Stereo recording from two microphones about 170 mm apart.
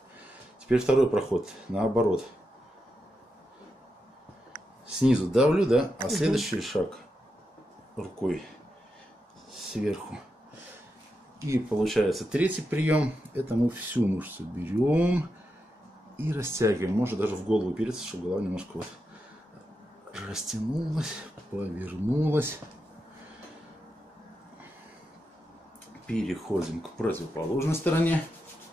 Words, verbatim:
Теперь второй проход, наоборот. Снизу давлю, да, а следующий угу. шаг рукой сверху. И получается третий прием, это мы всю мышцу берем и растягиваем. Можно даже в голову упереться, чтобы голова немножко вот растянулась, повернулась. Переходим к противоположной стороне.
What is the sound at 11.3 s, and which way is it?
Speech, 15° right (ahead or behind).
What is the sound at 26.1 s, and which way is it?
Speech, 5° left (ahead or behind).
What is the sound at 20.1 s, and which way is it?
Speech, 5° right (ahead or behind).